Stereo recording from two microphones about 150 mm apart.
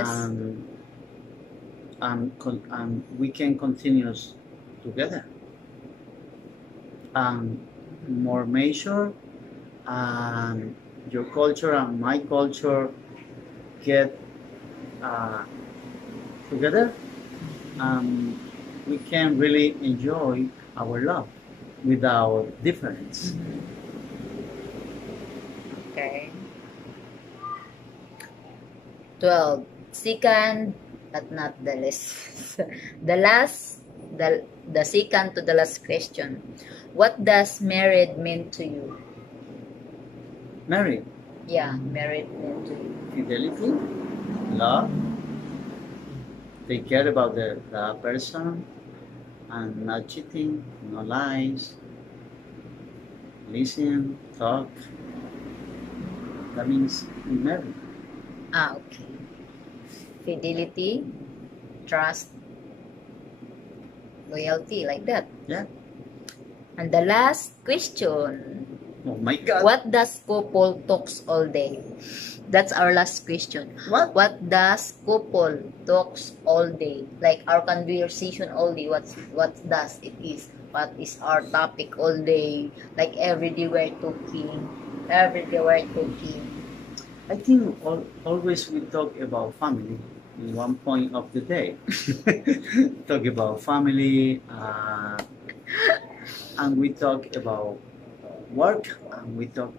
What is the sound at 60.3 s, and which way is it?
Speech, 10° right (ahead or behind).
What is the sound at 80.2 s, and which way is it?
A woman's voice, 20° right (ahead or behind).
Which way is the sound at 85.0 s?
15° right (ahead or behind).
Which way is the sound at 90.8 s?
10° right (ahead or behind).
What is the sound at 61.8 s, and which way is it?
Speech, 15° right (ahead or behind).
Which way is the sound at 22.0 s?
10° right (ahead or behind).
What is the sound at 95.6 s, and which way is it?
Gasp, 15° right (ahead or behind).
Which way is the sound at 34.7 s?
10° right (ahead or behind).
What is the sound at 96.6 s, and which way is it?
Speech, 15° right (ahead or behind).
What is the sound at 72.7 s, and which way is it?
Speech, 15° right (ahead or behind).